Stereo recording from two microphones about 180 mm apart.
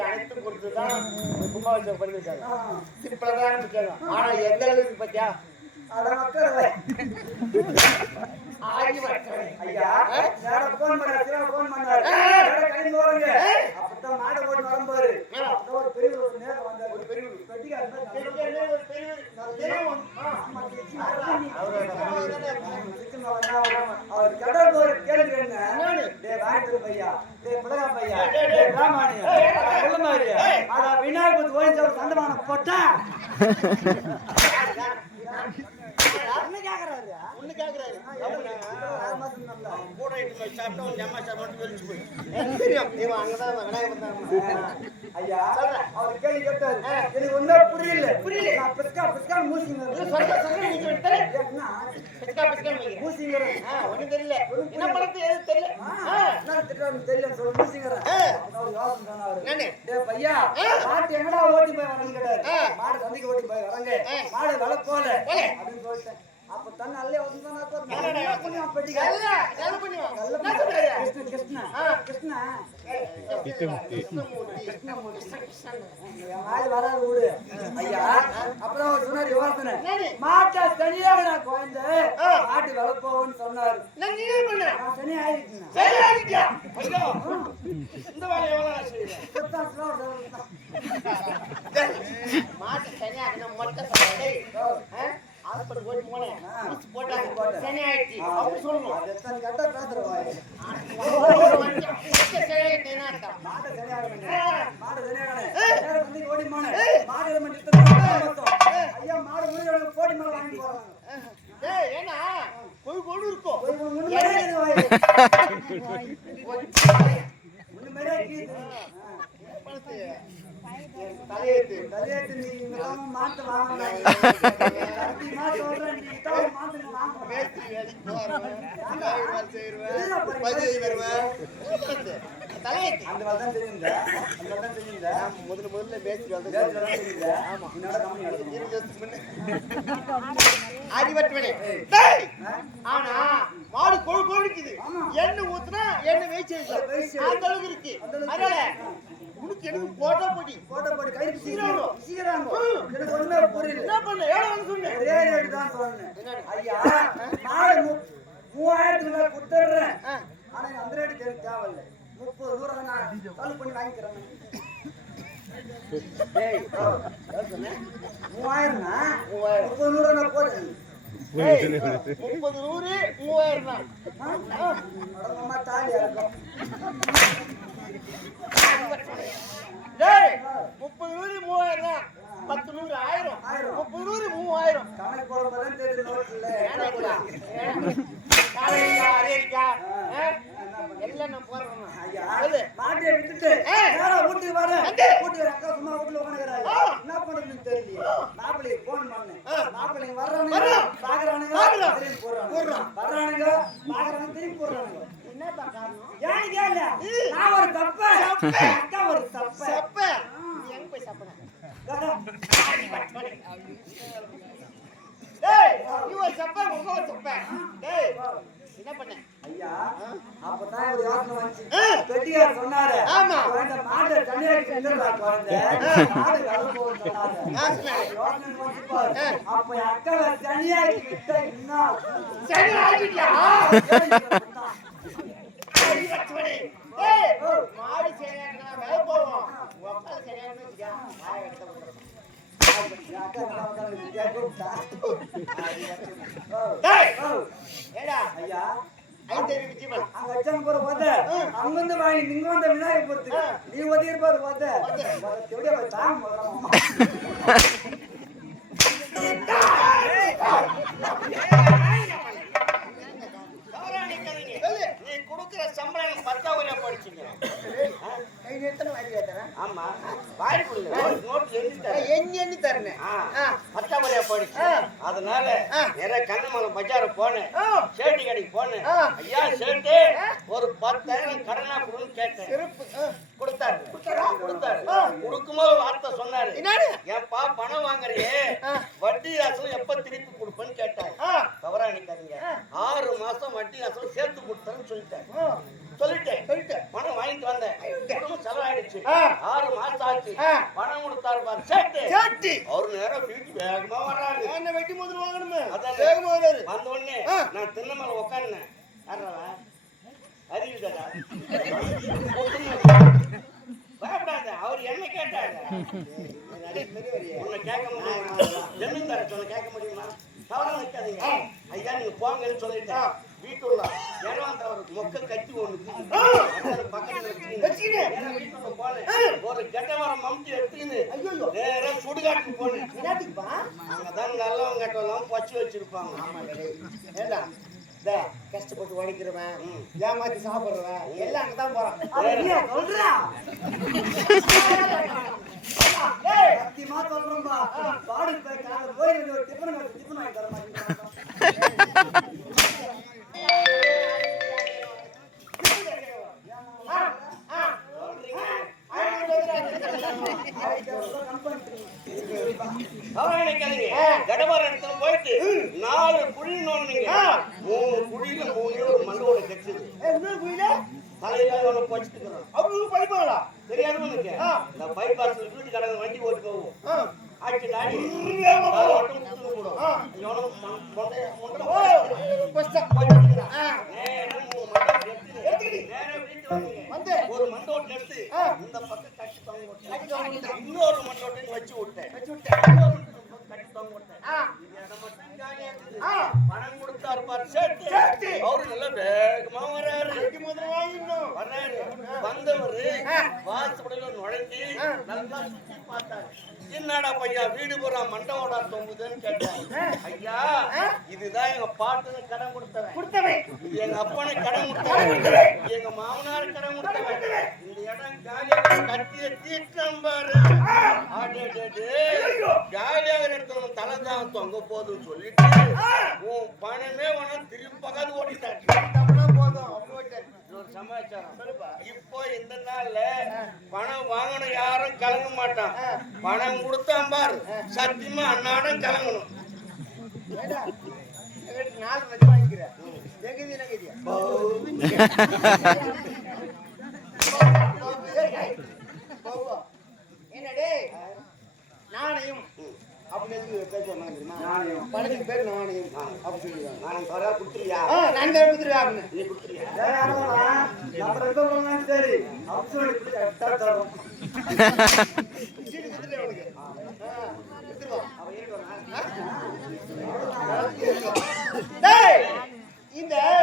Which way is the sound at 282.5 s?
5° right (ahead or behind).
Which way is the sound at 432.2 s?
Centre (ahead or behind).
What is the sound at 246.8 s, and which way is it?
A woman's voice, centre (ahead or behind).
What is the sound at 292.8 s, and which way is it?
Speech, centre (ahead or behind).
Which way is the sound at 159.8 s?
10° right (ahead or behind).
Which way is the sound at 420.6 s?
10° right (ahead or behind).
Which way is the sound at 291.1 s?
Centre (ahead or behind).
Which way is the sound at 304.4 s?
5° right (ahead or behind).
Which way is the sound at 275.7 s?
5° right (ahead or behind).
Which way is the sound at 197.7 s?
5° right (ahead or behind).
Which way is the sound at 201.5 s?
Centre (ahead or behind).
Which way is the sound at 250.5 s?
15° right (ahead or behind).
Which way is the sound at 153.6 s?
10° right (ahead or behind).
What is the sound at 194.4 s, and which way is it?
A man's voice, 15° right (ahead or behind).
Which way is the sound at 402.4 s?
Centre (ahead or behind).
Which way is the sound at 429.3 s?
10° right (ahead or behind).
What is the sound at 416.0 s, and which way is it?
A man's voice, centre (ahead or behind).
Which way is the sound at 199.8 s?
10° right (ahead or behind).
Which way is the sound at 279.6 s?
Centre (ahead or behind).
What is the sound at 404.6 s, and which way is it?
A man's voice, 5° right (ahead or behind).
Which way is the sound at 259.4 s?
5° left (ahead or behind).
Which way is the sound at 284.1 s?
Centre (ahead or behind).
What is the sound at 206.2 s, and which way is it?
A man's voice, 10° right (ahead or behind).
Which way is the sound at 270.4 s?
5° left (ahead or behind).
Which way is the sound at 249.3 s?
5° right (ahead or behind).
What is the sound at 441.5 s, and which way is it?
A man's voice, 10° right (ahead or behind).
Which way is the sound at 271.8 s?
Centre (ahead or behind).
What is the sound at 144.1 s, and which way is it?
A woman's voice, centre (ahead or behind).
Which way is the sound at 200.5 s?
Centre (ahead or behind).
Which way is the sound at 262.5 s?
Centre (ahead or behind).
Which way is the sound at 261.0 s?
15° left (ahead or behind).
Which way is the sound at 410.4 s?
5° right (ahead or behind).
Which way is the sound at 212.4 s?
5° right (ahead or behind).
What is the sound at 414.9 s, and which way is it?
Speech, 10° right (ahead or behind).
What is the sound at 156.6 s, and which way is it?
A man's voice, 10° right (ahead or behind).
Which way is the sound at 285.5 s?
5° left (ahead or behind).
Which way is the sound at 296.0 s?
Centre (ahead or behind).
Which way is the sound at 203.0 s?
10° right (ahead or behind).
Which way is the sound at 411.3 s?
5° left (ahead or behind).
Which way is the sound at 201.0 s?
10° right (ahead or behind).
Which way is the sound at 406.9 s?
Centre (ahead or behind).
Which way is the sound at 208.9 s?
10° right (ahead or behind).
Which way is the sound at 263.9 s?
5° left (ahead or behind).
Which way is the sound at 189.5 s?
5° right (ahead or behind).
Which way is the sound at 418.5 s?
Centre (ahead or behind).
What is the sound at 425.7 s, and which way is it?
Speech, 10° right (ahead or behind).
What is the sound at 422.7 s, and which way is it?
A man's voice, 5° left (ahead or behind).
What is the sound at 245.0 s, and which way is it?
A woman's voice, 5° right (ahead or behind).